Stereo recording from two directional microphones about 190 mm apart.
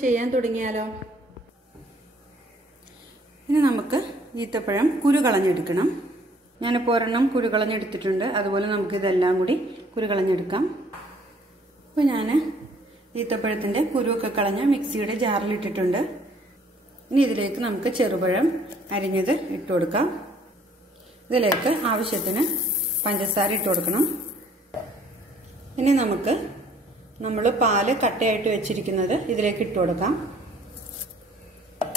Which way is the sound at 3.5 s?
20° right (ahead or behind).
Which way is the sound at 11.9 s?
25° right (ahead or behind).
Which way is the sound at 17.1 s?
30° right (ahead or behind).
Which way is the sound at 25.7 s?
35° right (ahead or behind).